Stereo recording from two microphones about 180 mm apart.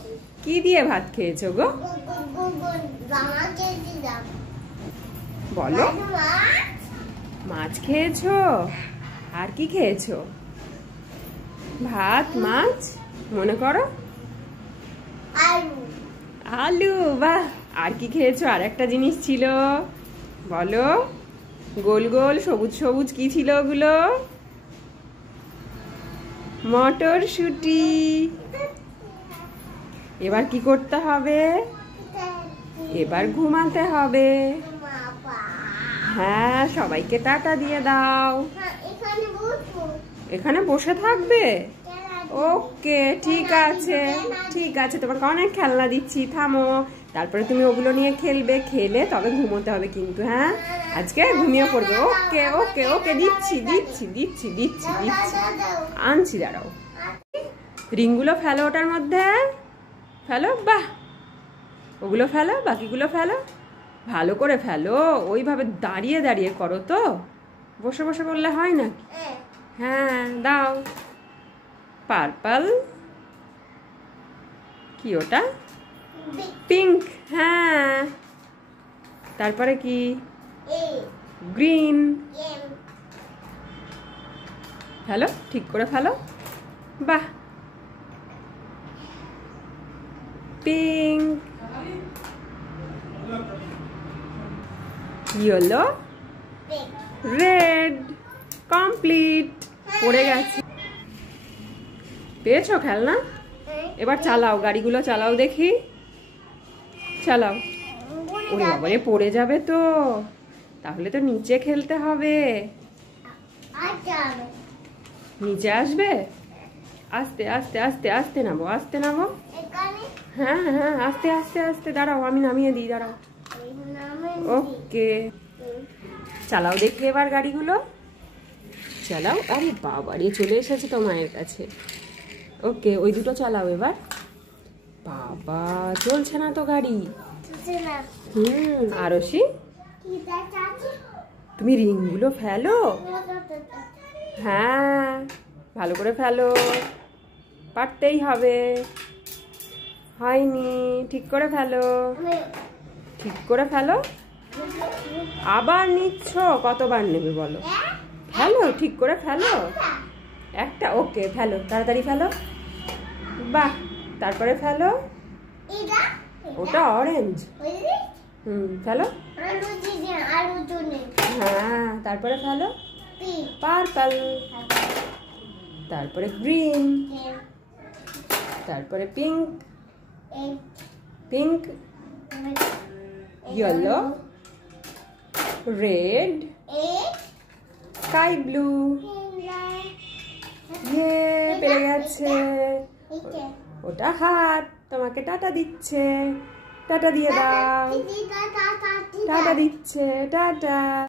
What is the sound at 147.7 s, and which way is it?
Speech, 10° right (ahead or behind).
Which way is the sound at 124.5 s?
10° right (ahead or behind).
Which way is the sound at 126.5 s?
15° right (ahead or behind).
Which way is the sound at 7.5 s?
5° right (ahead or behind).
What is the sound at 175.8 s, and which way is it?
A woman's voice, 15° right (ahead or behind).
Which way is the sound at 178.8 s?
20° right (ahead or behind).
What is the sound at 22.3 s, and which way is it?
A woman's voice, 10° right (ahead or behind).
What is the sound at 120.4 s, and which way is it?
A woman's voice, 5° right (ahead or behind).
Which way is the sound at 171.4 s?
15° right (ahead or behind).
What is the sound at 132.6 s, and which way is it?
A woman's voice, 30° right (ahead or behind).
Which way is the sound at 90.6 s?
5° right (ahead or behind).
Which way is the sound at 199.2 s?
15° right (ahead or behind).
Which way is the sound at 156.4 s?
15° right (ahead or behind).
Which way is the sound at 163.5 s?
15° right (ahead or behind).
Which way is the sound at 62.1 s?
5° right (ahead or behind).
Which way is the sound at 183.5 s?
20° right (ahead or behind).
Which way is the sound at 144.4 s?
10° right (ahead or behind).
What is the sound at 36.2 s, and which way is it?
A woman's voice, 5° right (ahead or behind).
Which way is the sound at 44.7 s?
15° right (ahead or behind).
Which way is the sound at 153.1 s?
10° right (ahead or behind).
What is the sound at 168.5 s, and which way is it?
A woman's voice, 15° right (ahead or behind).